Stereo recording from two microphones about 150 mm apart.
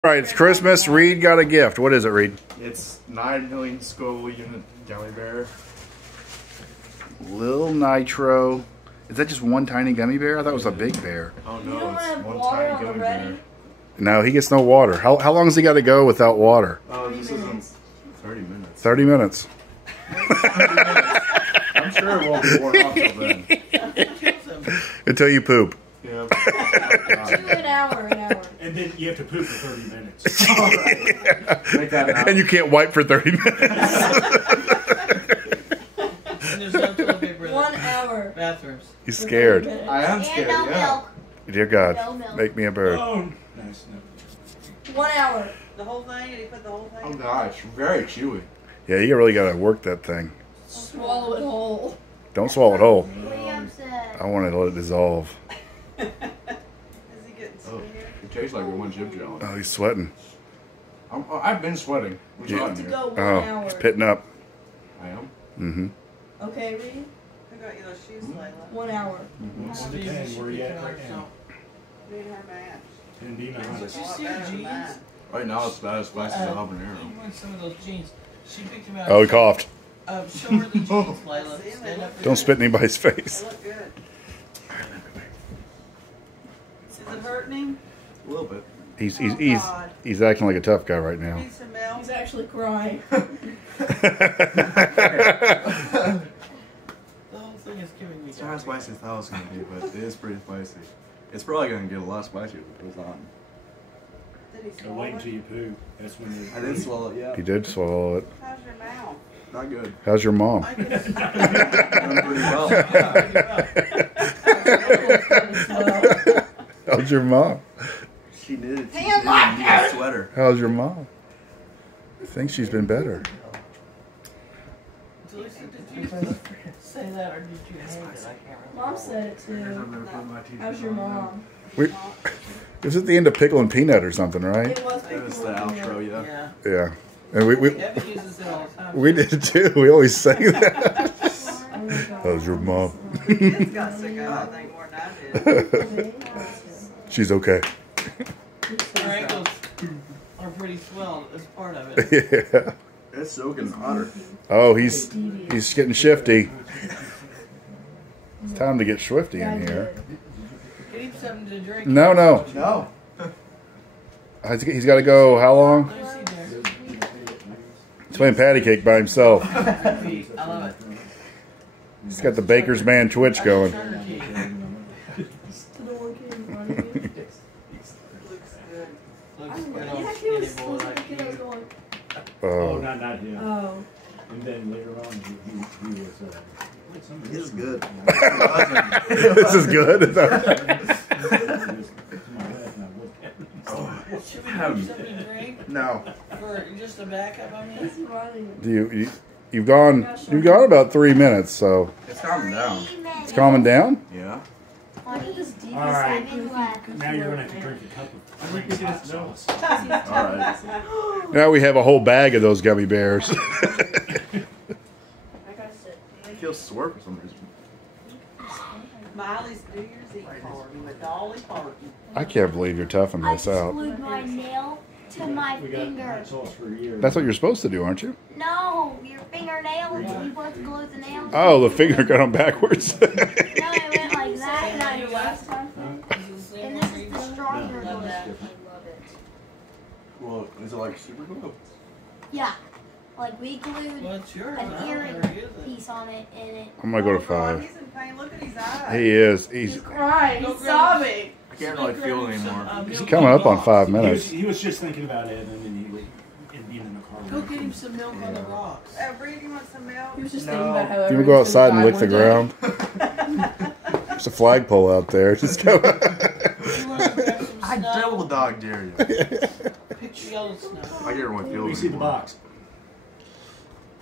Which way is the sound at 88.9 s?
10° right (ahead or behind).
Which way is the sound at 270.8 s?
20° right (ahead or behind).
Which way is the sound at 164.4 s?
10° right (ahead or behind).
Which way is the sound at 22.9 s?
15° right (ahead or behind).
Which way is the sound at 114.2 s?
15° right (ahead or behind).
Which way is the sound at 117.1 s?
20° right (ahead or behind).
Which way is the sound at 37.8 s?
15° right (ahead or behind).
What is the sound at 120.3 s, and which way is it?
Speech, 15° right (ahead or behind).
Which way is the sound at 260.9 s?
25° right (ahead or behind).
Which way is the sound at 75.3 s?
15° right (ahead or behind).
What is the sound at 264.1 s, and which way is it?
Speech, 20° right (ahead or behind).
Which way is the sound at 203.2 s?
15° right (ahead or behind).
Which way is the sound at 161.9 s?
15° right (ahead or behind).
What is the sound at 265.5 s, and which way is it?
Chuckle, 25° right (ahead or behind).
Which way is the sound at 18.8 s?
15° right (ahead or behind).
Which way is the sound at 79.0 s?
20° right (ahead or behind).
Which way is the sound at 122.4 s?
15° right (ahead or behind).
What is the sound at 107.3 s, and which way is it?
Speech, 10° right (ahead or behind).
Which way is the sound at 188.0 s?
15° right (ahead or behind).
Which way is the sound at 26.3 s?
15° right (ahead or behind).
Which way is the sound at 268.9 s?
20° right (ahead or behind).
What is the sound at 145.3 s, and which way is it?
Speech, 15° right (ahead or behind).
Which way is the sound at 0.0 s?
20° right (ahead or behind).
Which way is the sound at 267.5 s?
5° right (ahead or behind).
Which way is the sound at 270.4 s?
35° right (ahead or behind).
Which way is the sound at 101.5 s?
5° right (ahead or behind).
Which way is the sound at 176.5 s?
15° right (ahead or behind).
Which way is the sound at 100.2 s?
Centre (ahead or behind).